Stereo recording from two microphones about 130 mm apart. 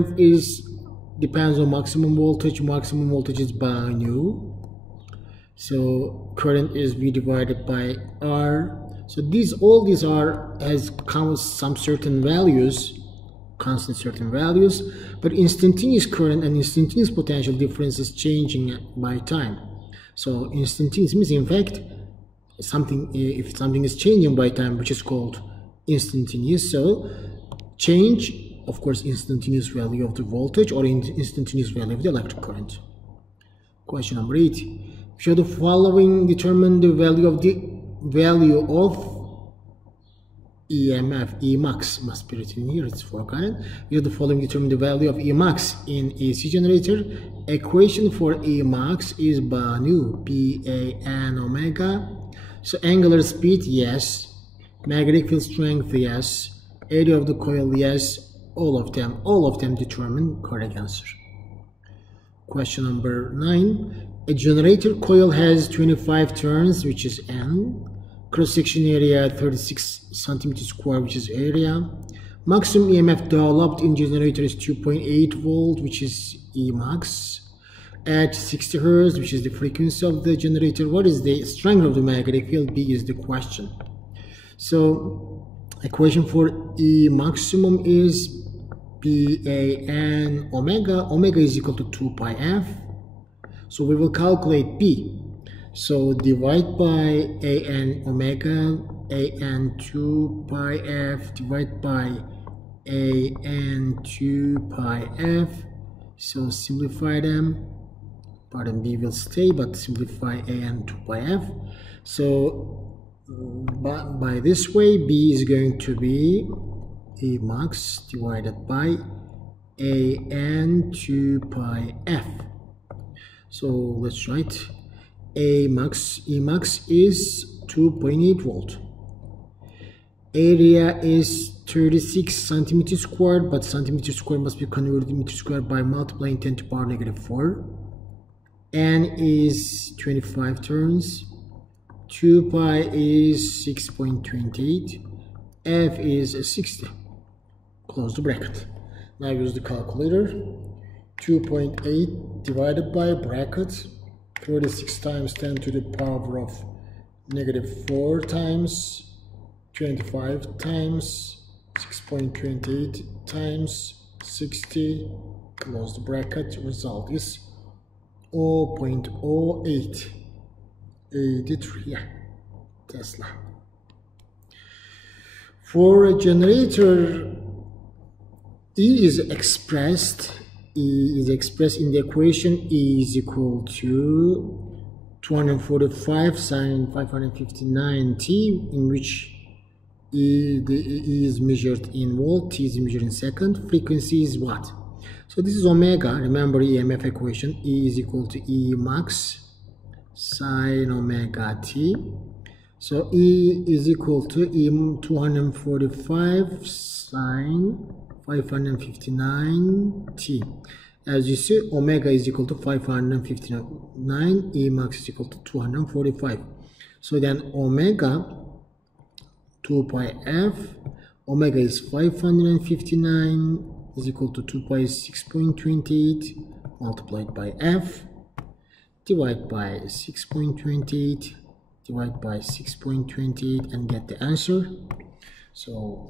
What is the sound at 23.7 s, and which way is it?
Speech, 10° right (ahead or behind).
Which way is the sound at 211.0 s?
10° right (ahead or behind).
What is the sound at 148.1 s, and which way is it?
Speech, 10° right (ahead or behind).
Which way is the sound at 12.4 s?
5° right (ahead or behind).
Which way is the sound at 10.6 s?
10° right (ahead or behind).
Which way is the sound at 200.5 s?
10° right (ahead or behind).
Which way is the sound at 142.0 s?
10° right (ahead or behind).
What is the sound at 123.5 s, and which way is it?
Speech, 10° right (ahead or behind).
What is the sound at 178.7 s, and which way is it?
Speech, 10° right (ahead or behind).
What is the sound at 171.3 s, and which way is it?
Speech, 10° right (ahead or behind).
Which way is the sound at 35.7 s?
10° right (ahead or behind).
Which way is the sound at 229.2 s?
10° right (ahead or behind).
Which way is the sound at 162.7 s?
10° right (ahead or behind).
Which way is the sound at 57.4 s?
10° right (ahead or behind).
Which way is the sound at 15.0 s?
5° right (ahead or behind).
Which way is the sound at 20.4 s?
10° right (ahead or behind).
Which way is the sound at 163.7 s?
60° right (ahead or behind).